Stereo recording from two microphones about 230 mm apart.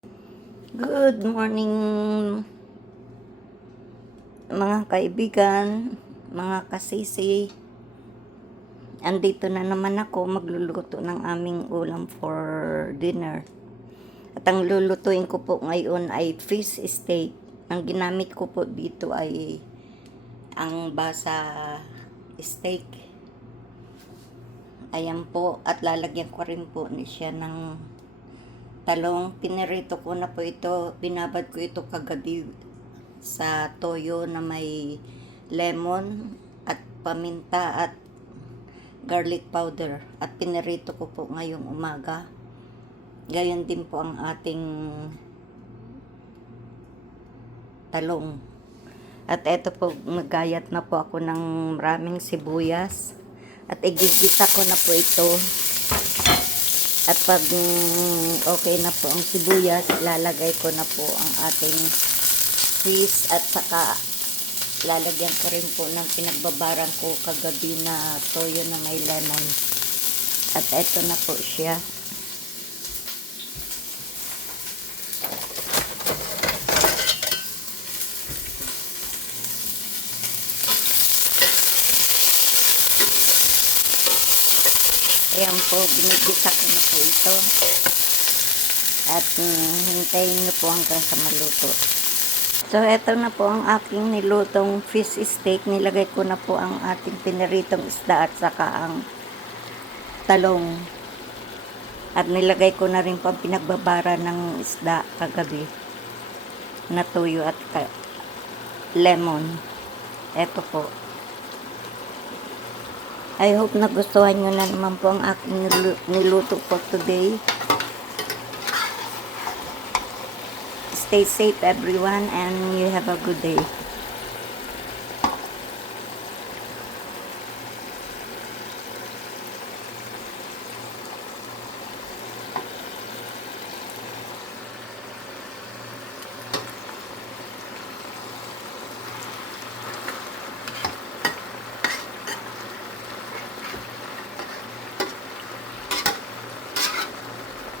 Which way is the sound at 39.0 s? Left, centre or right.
Right.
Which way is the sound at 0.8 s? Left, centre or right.
Centre.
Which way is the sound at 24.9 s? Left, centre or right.
Centre.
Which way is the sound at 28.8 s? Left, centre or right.
Right.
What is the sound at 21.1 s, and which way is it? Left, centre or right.
A woman's voice, right.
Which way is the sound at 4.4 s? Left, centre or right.
Centre.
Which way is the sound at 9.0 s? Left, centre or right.
Centre.